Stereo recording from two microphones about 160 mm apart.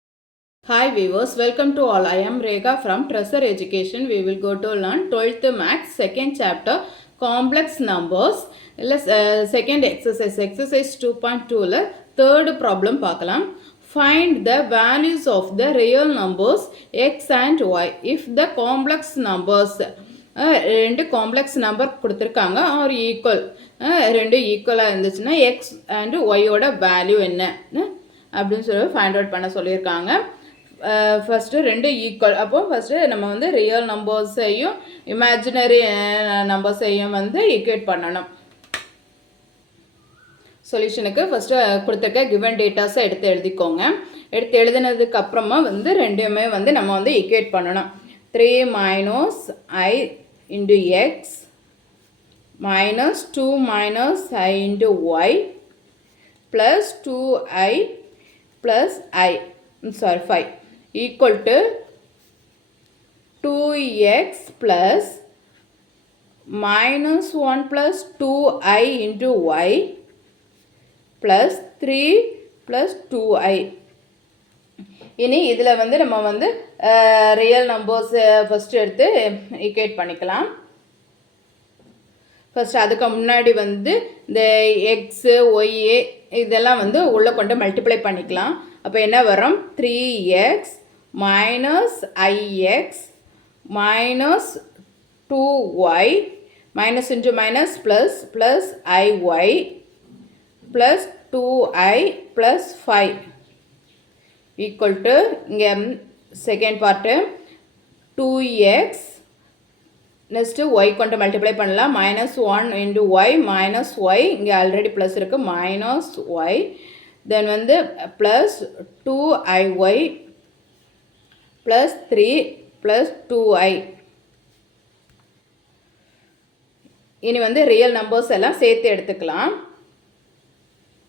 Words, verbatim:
Hi viewers, welcome to all. I am Rekha from Treasure Education. We will go to learn twelfth Maths, second chapter, complex numbers. Let's uh, second exercise, exercise two point two la third problem paakalam. Find the values of the real numbers x and y if the complex numbers ரெண்டு complex number கொடுத்துருக்காங்க R equal ரெண்டு ஈக்குவலாக இருந்துச்சுன்னா X and ஒய்யோட value என்ன அப்படின்னு சொல்லி find out பண்ண சொல்லியிருக்காங்க. ஃபஸ்ட்டு ரெண்டு ஈக்குவல், அப்போது ஃபஸ்ட்டு நம்ம வந்து ரியல் நம்பர்ஸையும் இமேஜினரி நம்பர்ஸையும் வந்து ஈக்குவேட் பண்ணணும். சொல்யூஷனுக்கு ஃபஸ்ட்டு கொடுத்துருக்க கிவன் டேட்டாஸை எடுத்து எழுதிக்கோங்க. எடுத்து எழுதினதுக்கு அப்புறமா வந்து ரெண்டுமே வந்து நம்ம வந்து ஈக்குவேட் பண்ணணும். Three minus I into X minus two minus I into Y plus two I plus I sorry five equal to two x plus minus one plus two i into y plus three plus two i. இனி இதில் வந்து நம்ம வந்து real numbers first எடுத்து equate பண்ணிக்கலாம். First அதுக்கு முன்னாடி வந்து இந்த எக்ஸு ஒய்ஏ இதெல்லாம் வந்து உள்ளே கொண்டு மல்டிப்ளை பண்ணிக்கலாம். அப்போ என்ன வரும்? Three X minus ix minus two Y minus into minus plus plus ஐஒய் plus two I plus five equal to இங்கே second part two X next Y கொண்டு மல்டிப்ளை பண்ணலாம். Minus one into Y minus Y இங்கே already plus இருக்குது minus Y தென் வந்து plus two ஐஒய் plus three plus two ஐ. இனி வந்து real numbers எல்லாம் சேர்த்து எடுத்துக்கலாம்.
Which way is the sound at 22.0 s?
40° left (ahead or behind).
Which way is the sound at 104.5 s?
45° left (ahead or behind).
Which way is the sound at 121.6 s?
45° left (ahead or behind).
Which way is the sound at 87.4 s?
45° left (ahead or behind).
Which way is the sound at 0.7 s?
35° left (ahead or behind).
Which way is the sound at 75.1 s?
50° left (ahead or behind).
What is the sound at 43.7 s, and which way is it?
A woman's voice, 35° left (ahead or behind).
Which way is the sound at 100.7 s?
45° left (ahead or behind).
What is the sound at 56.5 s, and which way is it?
Speech, 50° left (ahead or behind).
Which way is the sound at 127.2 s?
45° left (ahead or behind).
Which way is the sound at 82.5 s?
50° left (ahead or behind).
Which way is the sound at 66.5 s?
50° left (ahead or behind).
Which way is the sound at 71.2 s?
50° left (ahead or behind).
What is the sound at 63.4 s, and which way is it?
Speech, 50° left (ahead or behind).